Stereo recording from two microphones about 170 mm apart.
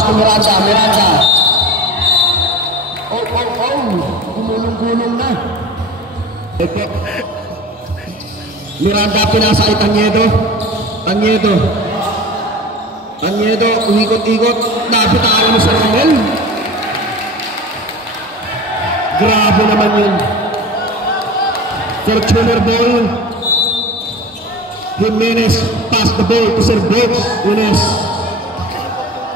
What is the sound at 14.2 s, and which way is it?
A man's voice, 90° right.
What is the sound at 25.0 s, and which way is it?
A man's voice, 60° right (ahead or behind).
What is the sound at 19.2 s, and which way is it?
A man's voice, 60° right (ahead or behind).